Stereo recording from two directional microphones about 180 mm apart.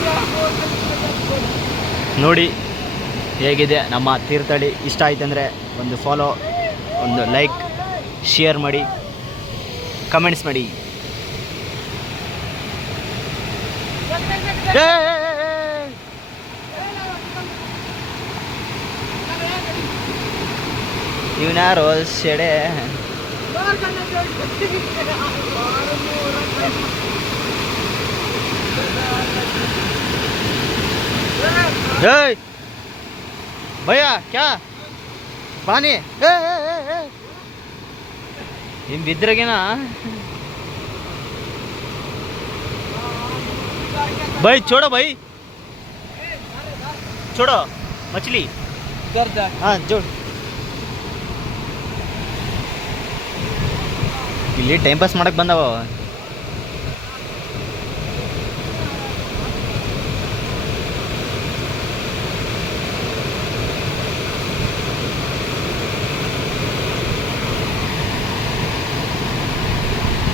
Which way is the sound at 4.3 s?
15° right (ahead or behind).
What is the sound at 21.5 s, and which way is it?
Speech, 10° right (ahead or behind).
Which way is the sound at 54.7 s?
15° right (ahead or behind).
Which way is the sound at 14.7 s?
5° right (ahead or behind).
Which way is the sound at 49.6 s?
15° right (ahead or behind).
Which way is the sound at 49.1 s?
35° right (ahead or behind).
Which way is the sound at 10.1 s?
5° right (ahead or behind).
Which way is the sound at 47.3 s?
Centre (ahead or behind).